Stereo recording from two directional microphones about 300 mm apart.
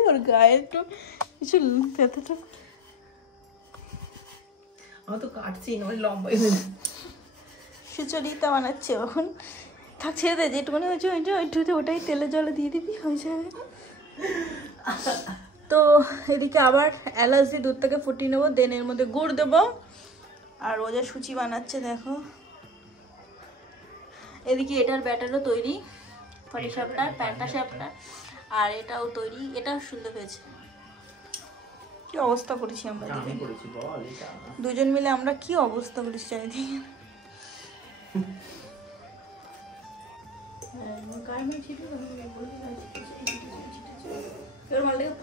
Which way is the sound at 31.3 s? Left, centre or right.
Right.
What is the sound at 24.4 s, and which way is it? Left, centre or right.
A woman's voice, centre.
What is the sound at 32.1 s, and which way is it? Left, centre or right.
A woman's voice, centre.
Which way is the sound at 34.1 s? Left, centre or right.
Centre.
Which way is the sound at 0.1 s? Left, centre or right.
Left.